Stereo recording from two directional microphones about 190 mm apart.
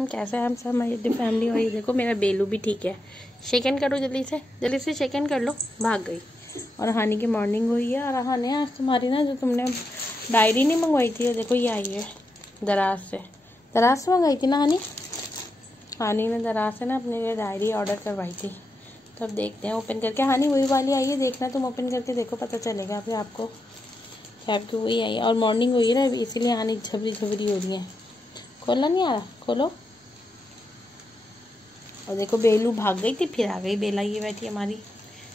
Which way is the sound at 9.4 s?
10° left (ahead or behind).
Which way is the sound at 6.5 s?
15° left (ahead or behind).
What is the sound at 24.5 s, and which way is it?
Speech, 25° left (ahead or behind).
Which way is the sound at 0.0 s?
5° left (ahead or behind).